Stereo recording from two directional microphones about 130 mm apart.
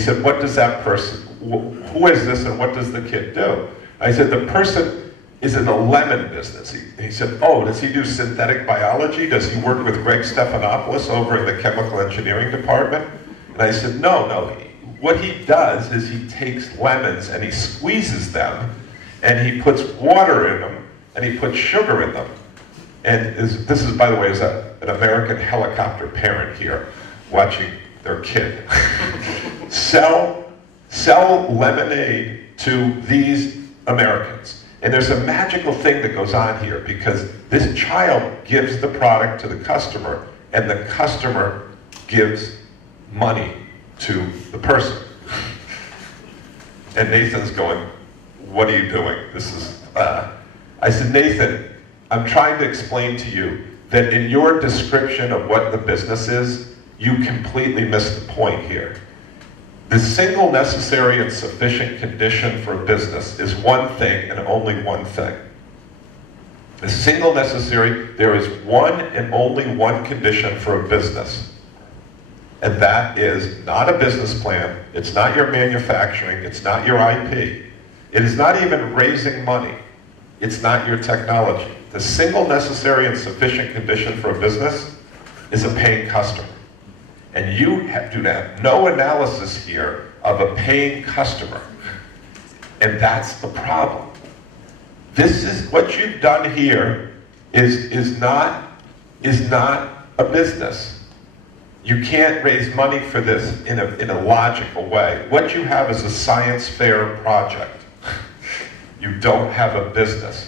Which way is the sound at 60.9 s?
45° left (ahead or behind).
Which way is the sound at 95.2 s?
45° left (ahead or behind).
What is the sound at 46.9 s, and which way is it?
A man's voice, 50° left (ahead or behind).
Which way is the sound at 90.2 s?
45° left (ahead or behind).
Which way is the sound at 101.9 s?
50° left (ahead or behind).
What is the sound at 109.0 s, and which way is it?
A man's voice, 45° left (ahead or behind).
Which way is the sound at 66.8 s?
45° left (ahead or behind).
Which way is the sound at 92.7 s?
45° left (ahead or behind).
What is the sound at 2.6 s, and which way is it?
A man's voice, 45° left (ahead or behind).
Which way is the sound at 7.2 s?
40° left (ahead or behind).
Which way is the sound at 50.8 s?
45° left (ahead or behind).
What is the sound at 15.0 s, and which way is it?
A man's voice, 45° left (ahead or behind).